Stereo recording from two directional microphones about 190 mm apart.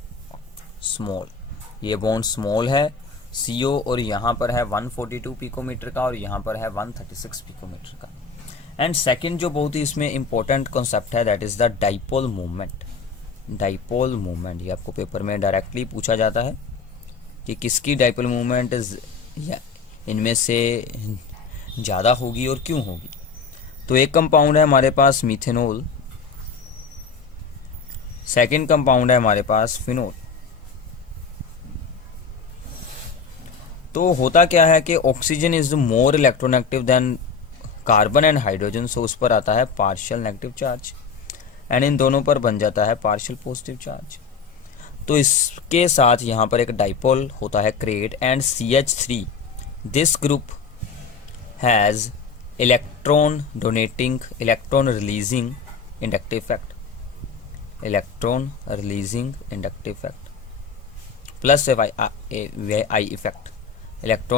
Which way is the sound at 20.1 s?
40° left (ahead or behind).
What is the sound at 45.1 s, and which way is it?
Speech, 40° left (ahead or behind).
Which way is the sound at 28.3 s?
45° left (ahead or behind).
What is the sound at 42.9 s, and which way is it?
Speech, 45° left (ahead or behind).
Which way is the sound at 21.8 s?
35° left (ahead or behind).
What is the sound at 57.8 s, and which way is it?
Speech, 40° left (ahead or behind).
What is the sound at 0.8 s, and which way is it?
Speech, 25° left (ahead or behind).